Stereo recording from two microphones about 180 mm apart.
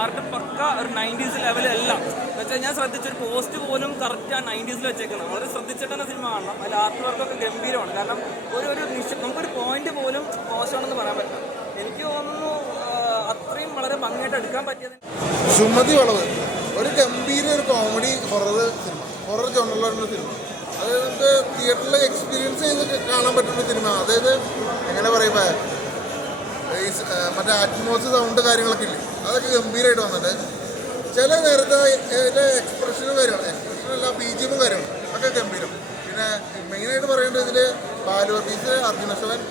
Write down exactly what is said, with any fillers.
ആരുടെ പക്ക ഒരു നയൻറ്റീസ് ലെവലെല്ലാം എന്ന് വെച്ചാൽ ഞാൻ ശ്രദ്ധിച്ചൊരു പോസ്റ്റ് പോലും കറക്റ്റ് ആ നയൻറ്റീസിൽ വെച്ചേക്കുന്നത്. വളരെ ശ്രദ്ധിച്ചിട്ട് തന്നെ സിനിമ കാണണം. അതിൽ ആർട്ട് വർക്കൊക്കെ ഗംഭീരമാണ്. കാരണം ഒരു ഒരു നിമിഷം നമുക്കൊരു പോയിന്റ് പോലും മോശമാണെന്ന് പറയാൻ പറ്റില്ല. എനിക്ക് തോന്നുന്നു അത്രയും വളരെ ഭംഗിയായിട്ട് എടുക്കാൻ പറ്റിയത്. സുമതി വളവ് ഒരു ഗംഭീര ഒരു comedy horror cinema, horror ജോണറിലുള്ള cinema. അത് നമുക്ക് തിയേറ്ററിൽ എക്സ്പീരിയൻസ് ചെയ്ത് കാണാൻ പറ്റുന്ന സിനിമ. അതായത് എങ്ങനെ പറയുമ്പോൾ മറ്റേ അറ്റ്മോസ് സൗണ്ട് കാര്യങ്ങളൊക്കെ ഇല്ലേ, അതൊക്കെ ഗംഭീരമായിട്ട് വന്നിട്ട് ചില നേരത്തെ അതിലെ എക്സ്പ്രഷനും കാര്യമാണ്, എക്സ്പ്രഷനല്ല ബി ജി എമ്മും കാര്യമാണ് ഒക്കെ ഗംഭീരം. പിന്നെ മെയിനായിട്ട് പറയേണ്ടത് ഇതിൽ ബാലു വർഗീസ്, അർജുൻ അശോകൻ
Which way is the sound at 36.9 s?
15° left (ahead or behind).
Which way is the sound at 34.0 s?
15° left (ahead or behind).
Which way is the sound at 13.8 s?
15° left (ahead or behind).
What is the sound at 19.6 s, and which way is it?
Speech, 15° left (ahead or behind).